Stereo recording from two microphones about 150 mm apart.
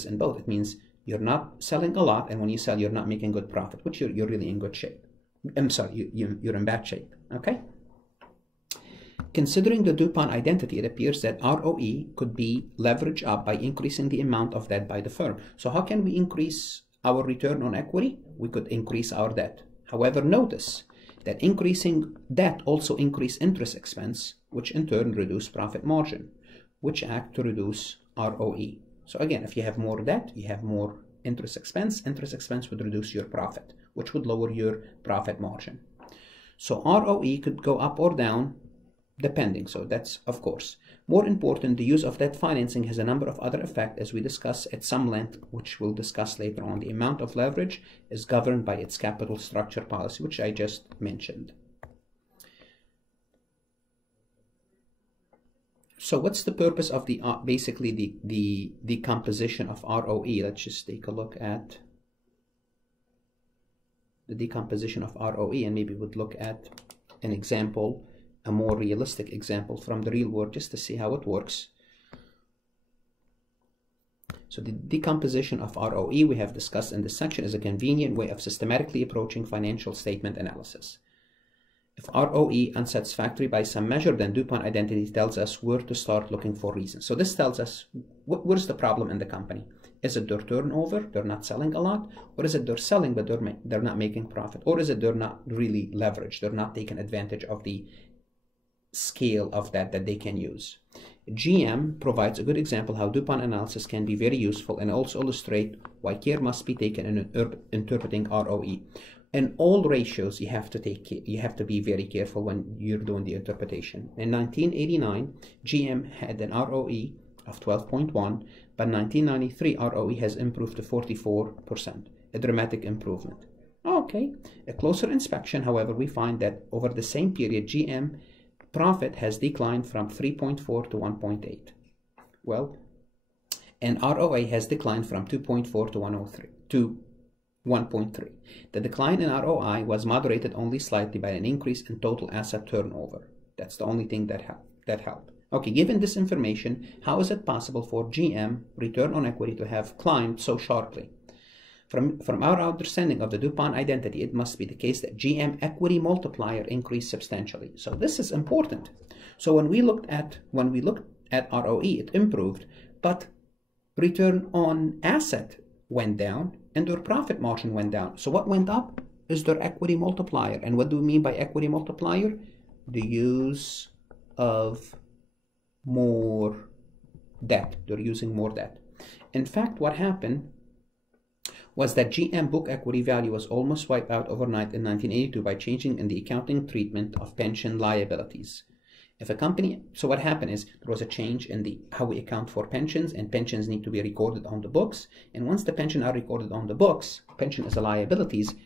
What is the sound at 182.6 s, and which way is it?
Speech, 45° right (ahead or behind).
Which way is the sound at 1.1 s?
45° right (ahead or behind).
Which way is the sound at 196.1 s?
5° right (ahead or behind).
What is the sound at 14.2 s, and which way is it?
Speech, 45° right (ahead or behind).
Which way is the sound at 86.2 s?
Centre (ahead or behind).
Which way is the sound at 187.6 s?
45° right (ahead or behind).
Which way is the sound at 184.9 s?
5° right (ahead or behind).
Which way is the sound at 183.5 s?
5° right (ahead or behind).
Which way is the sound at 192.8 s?
10° right (ahead or behind).